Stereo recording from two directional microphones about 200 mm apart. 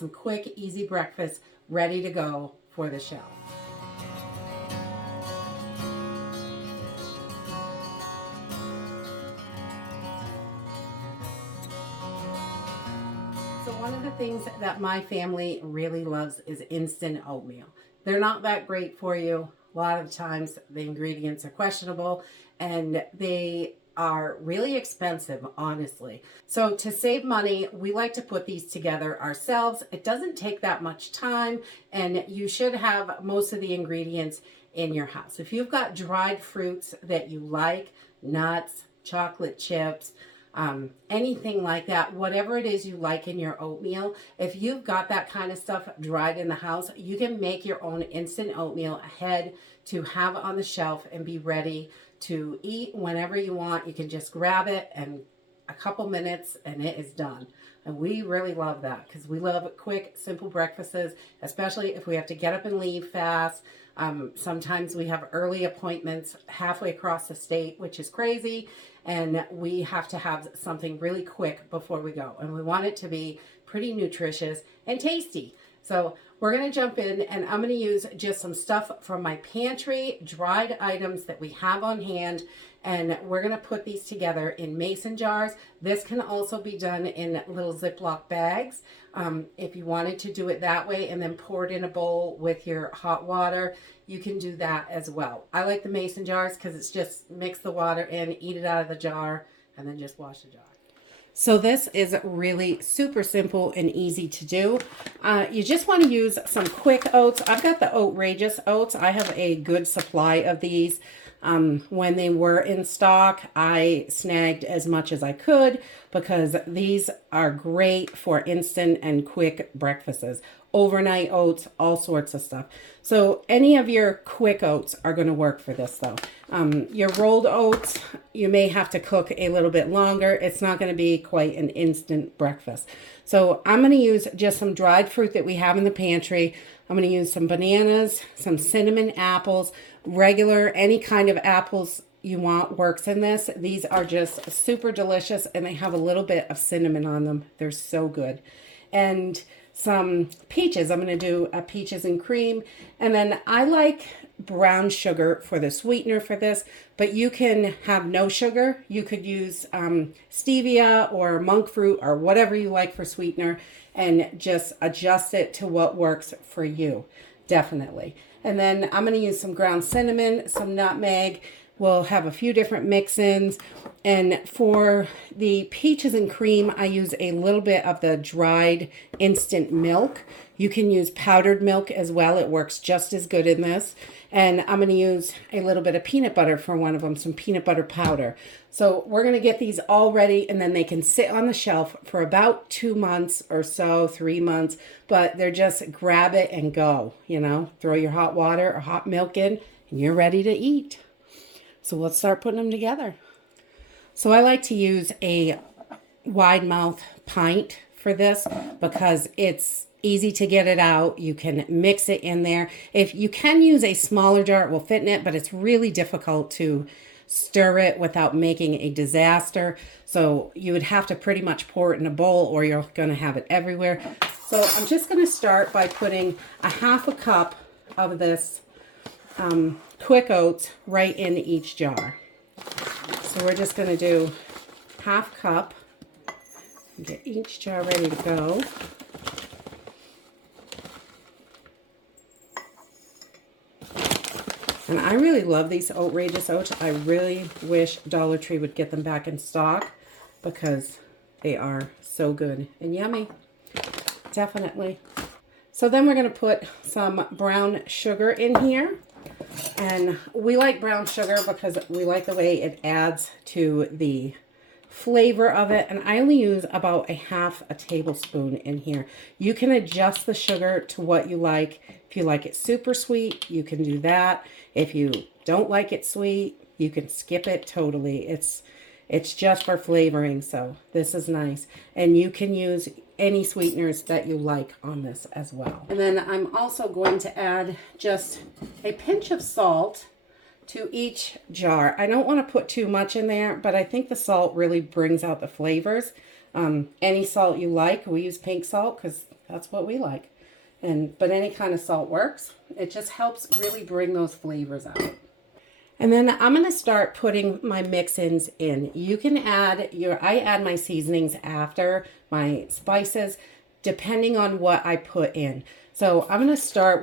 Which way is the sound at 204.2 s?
45° right (ahead or behind).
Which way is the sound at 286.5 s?
35° right (ahead or behind).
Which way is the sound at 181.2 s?
45° right (ahead or behind).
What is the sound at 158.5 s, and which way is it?
Speech, 45° right (ahead or behind).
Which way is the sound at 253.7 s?
35° right (ahead or behind).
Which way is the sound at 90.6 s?
20° right (ahead or behind).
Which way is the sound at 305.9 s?
50° right (ahead or behind).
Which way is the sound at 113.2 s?
40° right (ahead or behind).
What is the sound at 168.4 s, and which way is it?
Speech, 50° right (ahead or behind).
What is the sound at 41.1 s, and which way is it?
Speech, 15° right (ahead or behind).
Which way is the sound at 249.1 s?
45° right (ahead or behind).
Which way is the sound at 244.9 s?
50° right (ahead or behind).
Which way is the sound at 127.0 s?
30° right (ahead or behind).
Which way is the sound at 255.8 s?
45° right (ahead or behind).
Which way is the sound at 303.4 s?
30° right (ahead or behind).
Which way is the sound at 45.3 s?
20° right (ahead or behind).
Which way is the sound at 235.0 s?
45° right (ahead or behind).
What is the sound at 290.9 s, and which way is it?
Speech, 40° right (ahead or behind).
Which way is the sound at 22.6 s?
15° right (ahead or behind).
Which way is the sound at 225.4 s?
50° right (ahead or behind).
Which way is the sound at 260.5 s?
50° right (ahead or behind).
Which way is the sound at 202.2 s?
30° right (ahead or behind).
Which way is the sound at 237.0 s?
40° right (ahead or behind).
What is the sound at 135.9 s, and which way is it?
Speech, 45° right (ahead or behind).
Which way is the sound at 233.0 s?
20° right (ahead or behind).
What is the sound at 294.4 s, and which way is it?
Speech, 35° right (ahead or behind).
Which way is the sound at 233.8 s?
45° right (ahead or behind).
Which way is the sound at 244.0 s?
35° right (ahead or behind).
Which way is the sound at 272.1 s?
40° right (ahead or behind).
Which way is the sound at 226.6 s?
50° right (ahead or behind).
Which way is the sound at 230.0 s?
35° right (ahead or behind).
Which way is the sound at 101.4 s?
35° right (ahead or behind).